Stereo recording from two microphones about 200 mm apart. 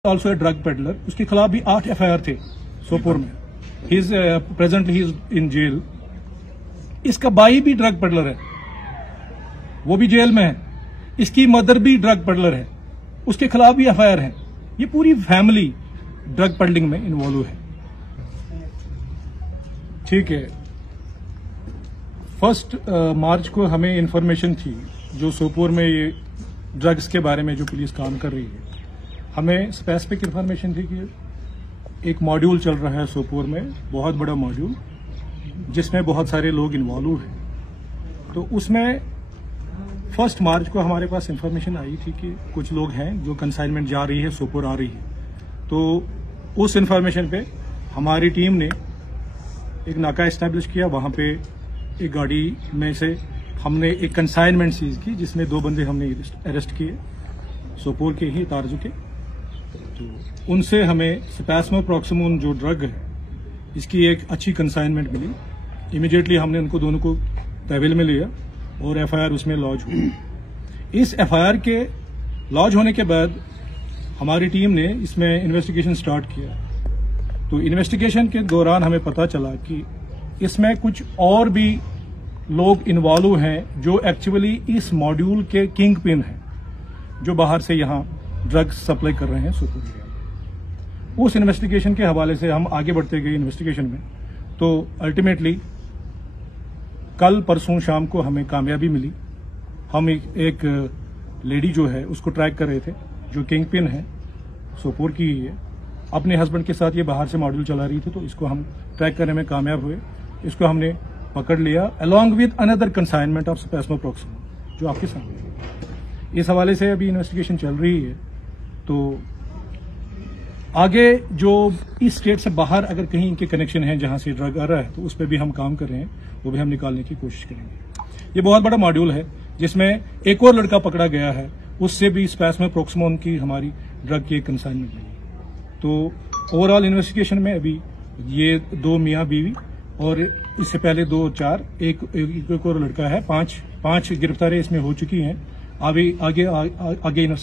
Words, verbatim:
also a drug peddler. उसके खिलाफ भी आठ एफ आई आर थे सोपोर में. He is presently he is in jail. इसका भाई भी ड्रग पेडलर है, वो भी जेल में है. इसकी मदर भी ड्रग पेडलर है, उसके खिलाफ भी एफ आई आर है. ये पूरी फैमिली ड्रग पेडलिंग में इन्वॉल्व है. ठीक है. फर्स्ट मार्च को हमें इंफॉर्मेशन थी जो सोपोर में ये ड्रग्स के बारे में जो पुलिस काम कर रही है. हमें स्पेसिफिक इंफॉर्मेशन थी कि एक मॉड्यूल चल रहा है सोपोर में, बहुत बड़ा मॉड्यूल जिसमें बहुत सारे लोग इन्वॉल्व हैं. तो उसमें फर्स्ट मार्च को हमारे पास इंफॉर्मेशन आई थी कि कुछ लोग हैं जो कंसाइनमेंट जा रही है, सोपोर आ रही है. तो उस इंफॉर्मेशन पे हमारी टीम ने एक नाका एस्टैब्लिश किया. वहां पे एक गाड़ी में से हमने एक कंसाइनमेंट सीज की जिसमें दो बंदे हमने अरेस्ट किए, सोपोर के ही तारजू के. तो उनसे हमें स्पैस्मोप्रॉक्सिमोन जो ड्रग है इसकी एक अच्छी कंसाइनमेंट मिली. इमीडिएटली हमने उनको दोनों को तहवील में लिया और एफ आई आर उसमें लॉन्च हुई. इस एफ आई आर के लॉन्च होने के बाद हमारी टीम ने इसमें इन्वेस्टिगेशन स्टार्ट किया. तो इन्वेस्टिगेशन के दौरान हमें पता चला कि इसमें कुछ और भी लोग इन्वॉल्व हैं जो एक्चुअली इस मॉड्यूल के किंग पिन हैं, जो बाहर से यहाँ ड्रग्स सप्लाई कर रहे हैं सोपोर एरिया में. उस इन्वेस्टिगेशन के हवाले से हम आगे बढ़ते गए इन्वेस्टिगेशन में. तो अल्टीमेटली कल परसों शाम को हमें कामयाबी मिली. हम एक, एक लेडी जो है उसको ट्रैक कर रहे थे जो किंग पिन है, सोपोर की ही है. अपने हस्बैंड के साथ ये बाहर से मॉड्यूल चला रही थी. तो इसको हम ट्रैक करने में कामयाब हुए. इसको हमने पकड़ लिया along with another consignment of स्पैस्मोप्रॉक्सिमोन जो आपके सामने है. इस हवाले से अभी इन्वेस्टिगेशन चल रही है. तो आगे जो इस स्टेट से बाहर अगर कहीं इनके कनेक्शन है जहां से ड्रग आ रहा है तो उस पर भी हम काम कर रहे हैं, वो भी हम निकालने की कोशिश करेंगे. ये बहुत बड़ा मॉड्यूल है जिसमें एक और लड़का पकड़ा गया है, उससे भी स्पैस्मोप्रॉक्सिमोन की हमारी ड्रग की एक कंसाइनमेंट मिली. तो ओवरऑल इन्वेस्टिगेशन में अभी ये दो मियाँ बीवी और इससे पहले दो चार एक, एक, एक और लड़का है, पांच पांच गिरफ्तारी इसमें हो चुकी हैं. अभी आगे आ, आ, आगे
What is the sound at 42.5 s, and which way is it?
Speech, 5° left (ahead or behind).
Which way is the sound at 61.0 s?
45° left (ahead or behind).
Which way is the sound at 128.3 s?
5° left (ahead or behind).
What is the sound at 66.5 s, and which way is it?
Speech, centre (ahead or behind).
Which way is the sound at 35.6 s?
5° left (ahead or behind).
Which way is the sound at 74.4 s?
35° left (ahead or behind).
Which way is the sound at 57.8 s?
5° left (ahead or behind).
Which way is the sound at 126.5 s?
5° left (ahead or behind).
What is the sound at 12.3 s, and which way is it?
A man's voice, centre (ahead or behind).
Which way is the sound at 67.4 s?
40° left (ahead or behind).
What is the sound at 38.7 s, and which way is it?
Speech, 10° left (ahead or behind).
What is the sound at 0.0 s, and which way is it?
A man's voice, 10° left (ahead or behind).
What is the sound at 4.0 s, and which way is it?
A man's voice, 10° left (ahead or behind).